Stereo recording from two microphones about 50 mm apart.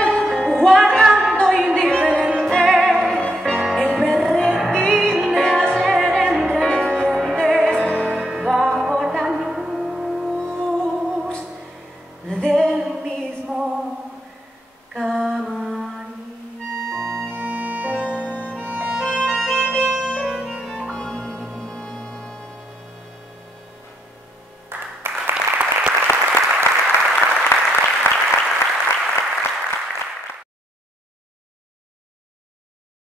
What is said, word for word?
guardando indiferente el berretín de hacer entre los dientes bajo la luz del mismo camarín.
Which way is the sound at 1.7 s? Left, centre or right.
Centre.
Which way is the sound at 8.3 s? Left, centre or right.
Centre.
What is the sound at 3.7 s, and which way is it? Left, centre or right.
Music, centre.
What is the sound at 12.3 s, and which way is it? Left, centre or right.
Music, centre.